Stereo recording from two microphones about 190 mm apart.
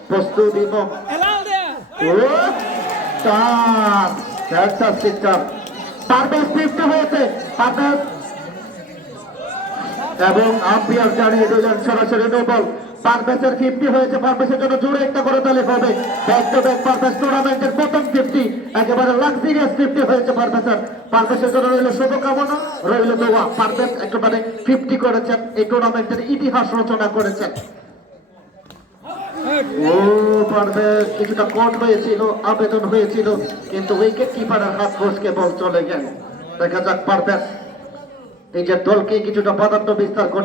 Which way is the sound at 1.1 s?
40° right (ahead or behind).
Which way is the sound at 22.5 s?
15° left (ahead or behind).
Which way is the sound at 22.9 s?
5° right (ahead or behind).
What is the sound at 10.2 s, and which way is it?
Speech, 5° right (ahead or behind).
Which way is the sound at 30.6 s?
Centre (ahead or behind).